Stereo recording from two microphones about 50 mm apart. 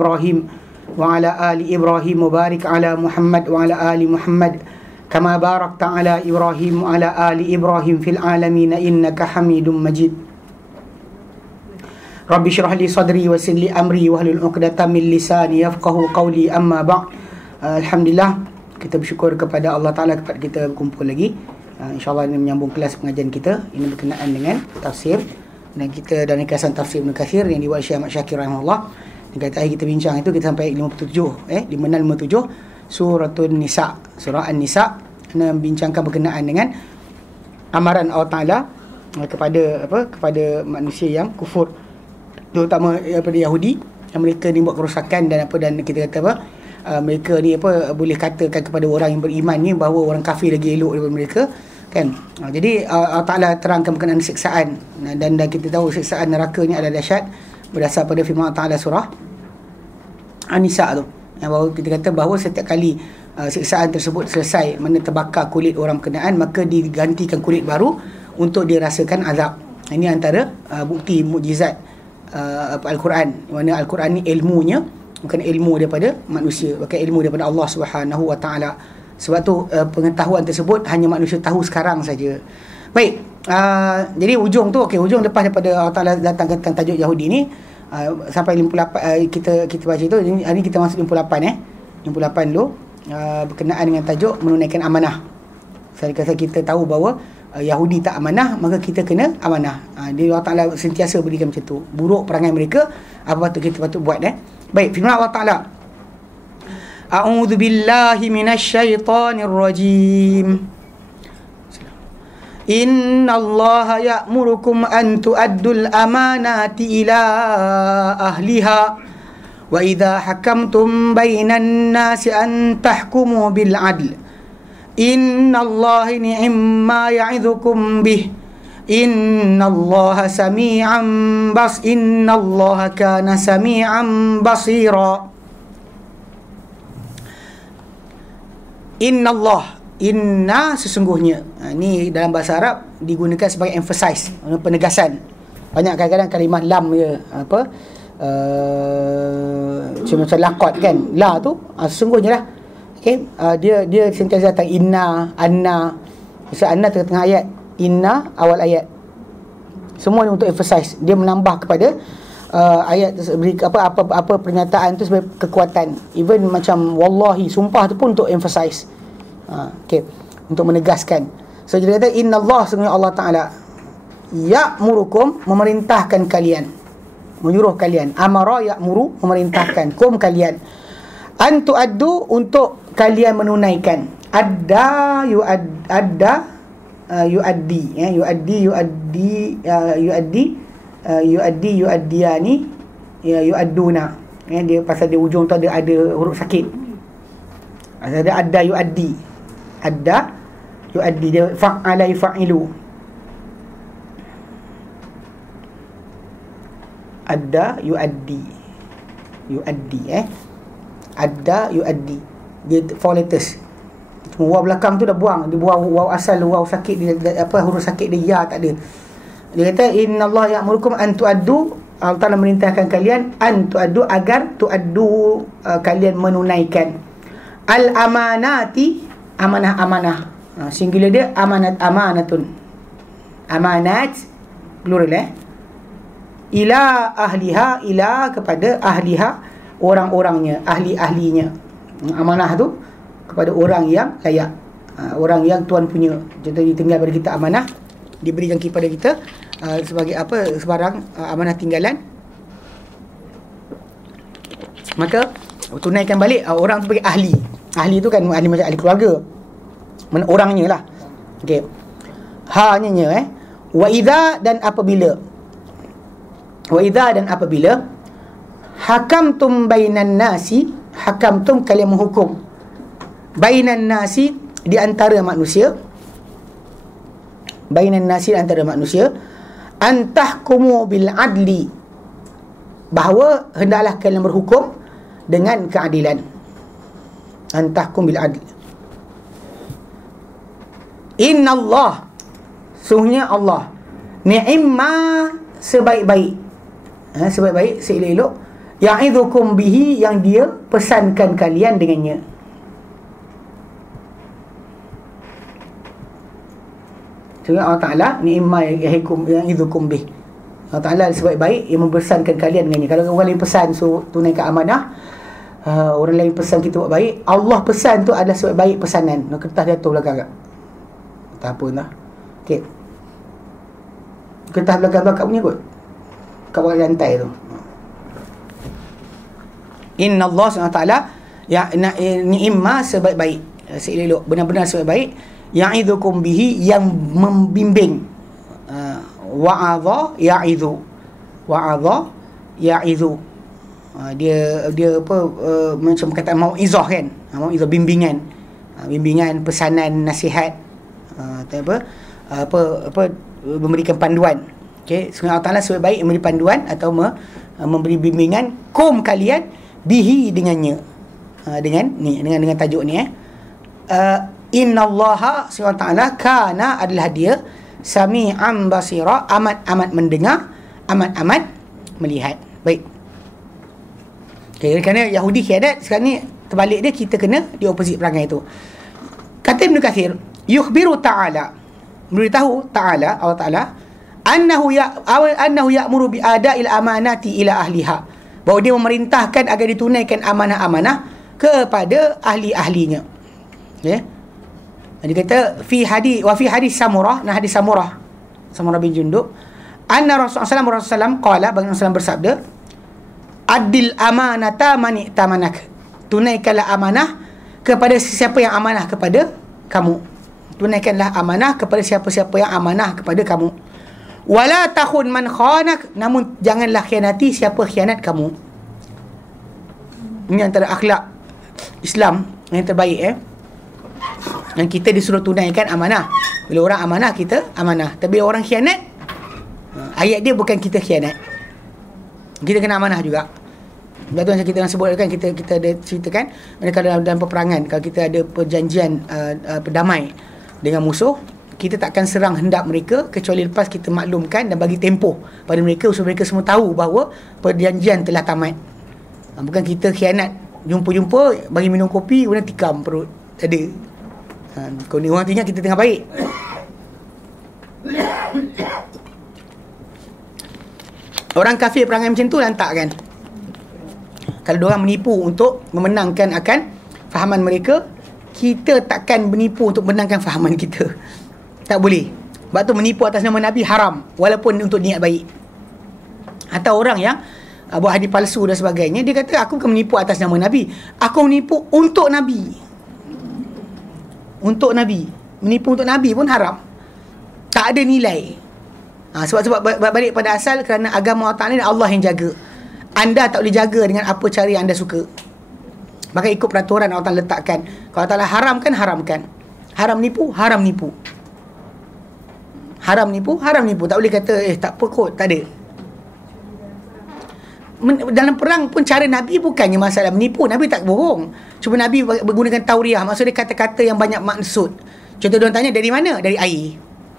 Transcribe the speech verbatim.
Ibrahim wa ala ali Ibrahim mubarik ala Muhammad wa ala ali Muhammad kama barakta ala Ibrahim wa ala ali Ibrahim fil alamin innaka Hamidum Majid. Rabbi shrah li sadri wa yassir li amri wahlul 'uqdatam min lisani yafqahu qawli. Amma ba'd. Alhamdulillah, kita bersyukur kepada Allah Taala kepada kita berkumpul lagi. Uh, InsyaAllah ini menyambung kelas pengajian kita. Ini berkenaan dengan tafsir, dan kita dari kawasan tafsir Ibn Kathir yang dibuat Syekh Ahmad Syakir rahimahullah. Dan kata hari kita bincang itu kita sampai lima puluh tujuh eh lima puluh enam lima puluh tujuh Suratul Nisa, surah An-Nisa, yang membincangkan berkenaan dengan amaran Allah Taala kepada apa kepada manusia yang kufur, terutama daripada Yahudi yang mereka ni buat kerosakan dan apa, dan kita kata apa uh, mereka ni apa boleh katakan kepada orang yang beriman ni bahawa orang kafir lagi elok daripada mereka kan. Uh, jadi uh, Allah Taala terangkan berkenaan siksaan, dan, dan kita tahu siksaan neraka ni adalah dahsyat berdasar pada firman Allah Taala surah An-Nisa tu, yang bahawa kita kata bahawa setiap kali uh, siksaan tersebut selesai, mana terbakar kulit orang berkenaan, maka digantikan kulit baru untuk dirasakan azab. Ini antara uh, bukti mukjizat uh, Al-Quran, mana Al-Quran ni ilmunya bukan ilmu daripada manusia, bukan ilmu daripada Allah Subhanahu Wa Taala. Sebab tu uh, pengetahuan tersebut hanya manusia tahu sekarang saja. Baik, uh, jadi ujung tu, okey, ujung lepas daripada Allah Taala datang tentang tajuk Yahudi ni uh, sampai lima puluh lapan, uh, kita kita baca itu. Ini, ini kita masuk lima puluh lapan eh. lima puluh lapan dulu uh, berkenaan dengan tajuk menunaikan amanah. Saya kata kita tahu bahawa uh, Yahudi tak amanah, maka kita kena amanah. Uh, dia Allah Taala sentiasa berikan macam tu. Buruk perangai mereka, apa patut kita patut buat eh. Baik, firman Allah Taala, A'udzu billahi minasyaitonir rajim. Inna Allaha ya'murukum an tu'addul amanati ila ahliha wa idha hakamtum bainan nasi an tahkumu bil adl. Inna Allaha ni'ma ya'idhukum bih. Inna Allaha sami'an bas Inna Allaha kana sami'an basira. Inna Allah, inna sesungguhnya. Ha, ni dalam bahasa Arab digunakan sebagai emphasize, penegasan. Banyak kadang-kadang kalimah lam je, apa uh, macam laqad kan, la tu uh, sesungguhnya lah. Okey, uh, dia dia sentiasa datang inna, anna. Maksud anna tengah-tengah ayat, inna awal ayat. Semua ni untuk emphasize. Dia menambah kepada uh, ayat beri apa apa apa pernyataan tu sebagai kekuatan. Even macam wallahi, sumpah tu pun untuk emphasize. Ha, okey, untuk menegaskan. So jadi kata innallah, sesungguhnya Allah Taala ya'murukum, memerintahkan kalian, menyuruh kalian. Amara ya'muru, memerintahkan, kum kalian, an tu'addu, untuk kalian menunaikan. Adda yu'ad adda uh, yu'addi ya, yu'addi yu'addi uh, yu'addi uh, yu'addi yu'addiyani ya, yu'adduna ya, dia pasal dia ujung tu ada ada huruf sakit. Ada adda yu'addi, adda yu'addi, dia fa'ala yufa'ilu, adda yu'addi, yu'addi eh adda yu'addi, dia four letters. Cuma waw belakang tu dah buang, dia buang waw asal, waw sakit dia, apa huruf sakit dia ya tak ada. Dia kata innallaha ya'murukum an tu'addu, Allah Taala merintahkan kalian an tu'addu, agar tu'addu uh, kalian menunaikan al amanati, amanah-amanah. Ha, singular dia amanat, amanatun, amanat plural eh, ila ahliha, ila kepada ahliha, orang-orangnya, ahli-ahlinya. Amanah tu kepada orang yang layak, ha, orang yang Tuhan punya. Contoh ditinggal pada kita amanah, diberikan kepada kita uh, sebagai apa, sebarang uh, amanah tinggalan, maka tunaikan balik. uh, orang tu sebagai ahli. Ahli tu kan ahli macam ahli keluarga, mana orangnya lah. Okey, ha nya eh wa idza, dan apabila, Wa idza, dan apabila hakamtum bainan nasi, hakamtum kalian menghukum, bainan nasi di antara manusia, bainan nasi di antara manusia, antahkumu bil adli, bahawa hendaklah kalian berhukum dengan keadilan. Antahkum bil adli. Inna Allah, sungguhnya Allah, ni'imma, sebaik-baik, ha, sebaik-baik, seelok-elok, ya'idhukum bihi, yang dia pesankan kalian dengannya. Sehingga Allah Ta'ala ni'imma ya'idhukum bihi, Allah Ta'ala sebaik-baik yang mempesankan kalian dengannya. Kalau orang lain pesan so tunaikan amanah, uh, orang lain pesan kita buat baik, Allah pesan tu adalah sebaik-baik pesanan. Nak kertas jatuh belakang tak? Tak apa lah. Okay, kertas belakang-belakang punya kot, kat belakang lantai tu. Inna Allah subhanahu wa ta'ala ya ni'imma, sebaik-baik, seelok, benar-benar sebaik-baik, ya'idhukum bihi, yang membimbing, uh, wa'adha ya'idhu, wa'adha ya'idhu, uh, dia dia apa, uh, macam perkataan mau'izah kan, uh, mau'izah, bimbingan, uh, bimbingan, pesanan, nasihat, uh, apa, uh, apa apa memberikan panduan. Okey, sebenarnya Allah Ta'ala sebaik-baik memberi panduan atau me, uh, memberi bimbingan kum kalian bihi, dengannya, uh, dengan ni, dengan dengan tajuk ni eh uh, innallaha subhanahu wa ta'ala kana, adalah dia, sami'an basira, amat-amat mendengar, amat-amat melihat. Baik. Okey, kerana Yahudi khianat, sekarang ni terbalik dia, kita kena di opposite perangai tu. Kata Ibn Kathir, yukhbiru ta'ala, memberitahu ta'ala, Allah Ta'ala, annahu ya annahu ya'muru bi ada'il amanati ila ahliha, bahawa dia memerintahkan agar ditunaikan amanah-amanah kepada ahli-ahlinya. Okay. Dia kata fi hadis wa fi hadis Samurah, nah hadis Samurah, Samurah bin Jundub, anna Rasulullah sallallahu alaihi wasallam qala, bagi Rasulullah bersabda, adil amanata man i'tamanak, tunaikanlah amanah kepada siapa yang amanah kepada kamu. Tunaikanlah amanah kepada siapa-siapa yang amanah kepada kamu. Wala takhun man khanak, namun janganlah khianati siapa khianat kamu. Ini antara akhlak Islam yang terbaik eh. Dan kita disuruh tunaikan amanah. Bila orang amanah, kita amanah. Tapi orang khianat, ayat dia bukan kita khianat, kita kena amanah juga. Sebab tu macam kita orang sebut kan, kita kita ada ceritakan, kalau dalam peperangan, kalau kita ada perjanjian uh, uh, perdamai dengan musuh, kita takkan serang hendak mereka kecuali lepas kita maklumkan dan bagi tempoh pada mereka supaya mereka semua tahu bahawa perjanjian telah tamat. Ha, bukan kita khianat, jumpa-jumpa bagi minum kopi kemudian tikam perut. Ada. Ha, kalau ni orang tu ingat kita tengah baik. Orang kafir perangai macam tu lantak kan. Kalau diorang menipu untuk memenangkan akan fahaman mereka, kita takkan menipu untuk menangkan fahaman kita. Tak boleh. Sebab tu menipu atas nama Nabi haram, walaupun untuk niat baik. Atau orang yang uh, buat hadis palsu dan sebagainya, dia kata aku bukan menipu atas nama Nabi, aku menipu untuk Nabi. Untuk Nabi. Menipu untuk Nabi pun haram. Tak ada nilai. Ha, sebab sebab balik pada asal, kerana agama Allah Ta'ala Allah yang jaga. Anda tak boleh jaga dengan apa cara yang anda suka. Maka ikut peraturan Allah Ta'ala letakkan. Kalau Allah Ta'ala haramkan, haramkan. Haram nipu, haram nipu. Haram nipu, haram nipu. Tak boleh kata, eh tak apa kot, tak ada. Men- dalam perang pun cara Nabi bukannya masalah menipu. Nabi tak bohong. Cuma Nabi menggunakan tauriah, maksudnya kata-kata yang banyak maksud. Contoh diorang tanya, dari mana? Dari air.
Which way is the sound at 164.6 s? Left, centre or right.
Centre.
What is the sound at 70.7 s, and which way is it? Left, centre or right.
Speech, centre.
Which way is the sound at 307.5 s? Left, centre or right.
Right.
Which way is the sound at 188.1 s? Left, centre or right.
Centre.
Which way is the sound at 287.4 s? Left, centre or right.
Centre.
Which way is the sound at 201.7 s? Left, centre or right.
Right.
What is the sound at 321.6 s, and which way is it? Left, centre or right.
A woman's voice, centre.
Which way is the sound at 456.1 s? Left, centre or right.
Right.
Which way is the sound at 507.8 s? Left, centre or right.
Centre.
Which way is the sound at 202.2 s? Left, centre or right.
Centre.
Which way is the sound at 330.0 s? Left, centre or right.
Centre.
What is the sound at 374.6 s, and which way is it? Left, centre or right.
Speech, centre.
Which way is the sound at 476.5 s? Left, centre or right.
Centre.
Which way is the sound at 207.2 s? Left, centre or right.
Right.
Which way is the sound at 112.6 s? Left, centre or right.
Centre.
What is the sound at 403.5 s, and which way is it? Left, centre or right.
A woman's voice, centre.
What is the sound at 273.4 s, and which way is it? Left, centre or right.
A woman's voice, centre.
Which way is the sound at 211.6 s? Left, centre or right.
Centre.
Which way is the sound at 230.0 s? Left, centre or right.
Left.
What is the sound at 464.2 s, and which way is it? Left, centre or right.
A woman's voice, centre.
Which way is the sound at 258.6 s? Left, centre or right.
Centre.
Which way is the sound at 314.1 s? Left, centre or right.
Centre.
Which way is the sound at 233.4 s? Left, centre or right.
Left.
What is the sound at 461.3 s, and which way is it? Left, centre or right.
Speech, centre.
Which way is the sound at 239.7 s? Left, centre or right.
Centre.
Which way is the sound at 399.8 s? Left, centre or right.
Centre.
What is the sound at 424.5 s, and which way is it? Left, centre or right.
Speech, centre.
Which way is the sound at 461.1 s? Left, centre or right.
Right.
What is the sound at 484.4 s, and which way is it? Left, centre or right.
Speech, centre.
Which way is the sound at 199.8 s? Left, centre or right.
Right.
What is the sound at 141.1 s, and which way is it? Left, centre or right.
A woman's voice, centre.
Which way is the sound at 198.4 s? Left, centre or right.
Centre.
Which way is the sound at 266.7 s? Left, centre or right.
Centre.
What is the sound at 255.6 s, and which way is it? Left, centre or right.
Speech, centre.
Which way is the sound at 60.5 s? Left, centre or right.
Centre.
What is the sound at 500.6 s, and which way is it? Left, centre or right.
A woman's voice, centre.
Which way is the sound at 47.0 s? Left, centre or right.
Centre.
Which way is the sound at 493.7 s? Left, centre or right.
Centre.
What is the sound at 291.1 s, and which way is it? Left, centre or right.
A woman's voice, centre.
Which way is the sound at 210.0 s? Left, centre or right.
Centre.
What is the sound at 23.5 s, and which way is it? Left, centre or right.
Speech, centre.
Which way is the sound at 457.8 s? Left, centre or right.
Right.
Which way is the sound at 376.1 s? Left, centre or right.
Centre.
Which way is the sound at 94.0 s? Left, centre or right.
Centre.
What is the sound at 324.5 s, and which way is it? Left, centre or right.
A woman's voice, centre.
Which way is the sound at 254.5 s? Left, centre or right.
Centre.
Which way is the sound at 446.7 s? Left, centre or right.
Centre.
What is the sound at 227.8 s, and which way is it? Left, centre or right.
A woman's voice, centre.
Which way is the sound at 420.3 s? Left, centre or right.
Centre.